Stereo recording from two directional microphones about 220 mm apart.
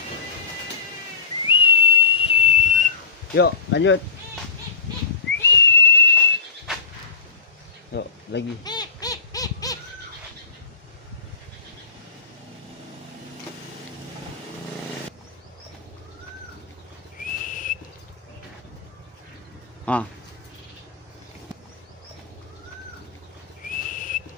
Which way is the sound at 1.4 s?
25° left (ahead or behind).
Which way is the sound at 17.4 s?
35° left (ahead or behind).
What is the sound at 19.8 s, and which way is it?
Speech, 5° left (ahead or behind).